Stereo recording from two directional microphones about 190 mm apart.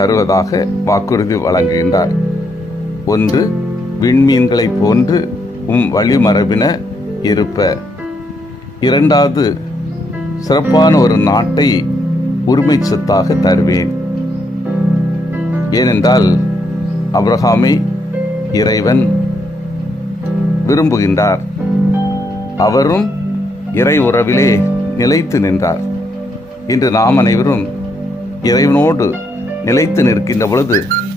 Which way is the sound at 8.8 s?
20° left (ahead or behind).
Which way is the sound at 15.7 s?
20° left (ahead or behind).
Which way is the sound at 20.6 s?
15° left (ahead or behind).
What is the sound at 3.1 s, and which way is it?
Speech, 20° left (ahead or behind).